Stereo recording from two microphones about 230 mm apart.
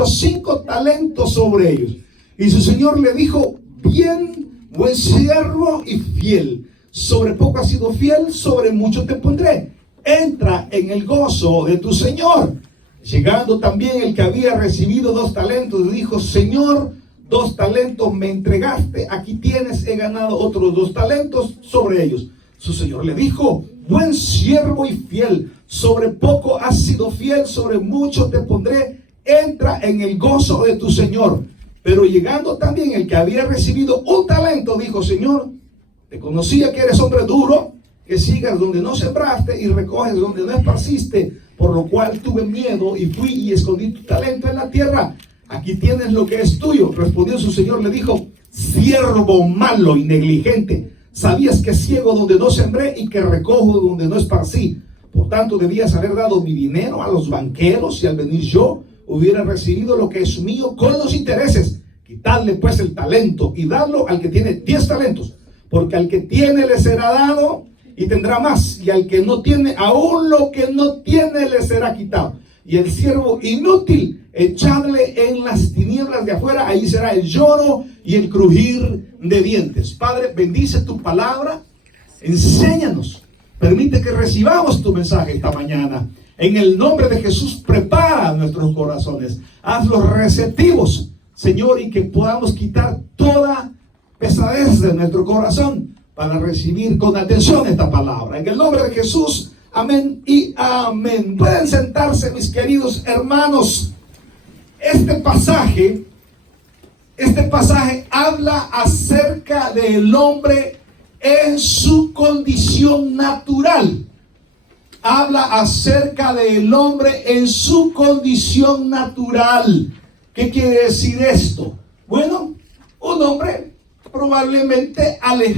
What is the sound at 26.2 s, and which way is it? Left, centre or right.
Speech, left.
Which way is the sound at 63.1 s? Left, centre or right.
Left.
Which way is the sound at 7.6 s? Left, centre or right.
Left.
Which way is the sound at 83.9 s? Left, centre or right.
Left.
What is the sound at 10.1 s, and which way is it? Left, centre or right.
A man's voice, left.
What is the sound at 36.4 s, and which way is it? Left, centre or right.
Speech, left.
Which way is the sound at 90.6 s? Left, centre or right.
Left.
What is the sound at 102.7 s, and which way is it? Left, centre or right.
Speech, left.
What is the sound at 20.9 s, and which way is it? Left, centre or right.
Speech, left.